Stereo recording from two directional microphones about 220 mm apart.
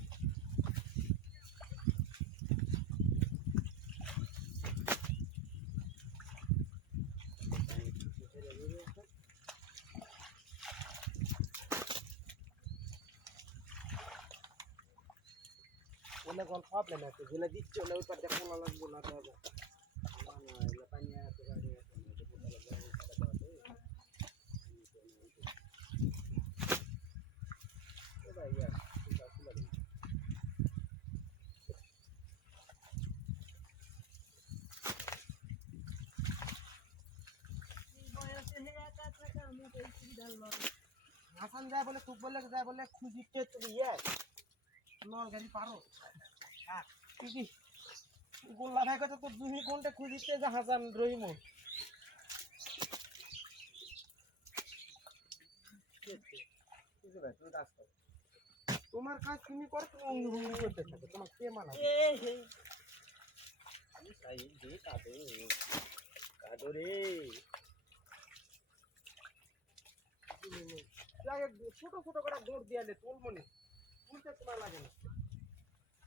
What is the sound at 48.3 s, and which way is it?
Speech, 20° right (ahead or behind).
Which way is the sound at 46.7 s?
15° left (ahead or behind).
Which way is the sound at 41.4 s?
20° right (ahead or behind).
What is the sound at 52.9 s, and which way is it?
Water, 15° right (ahead or behind).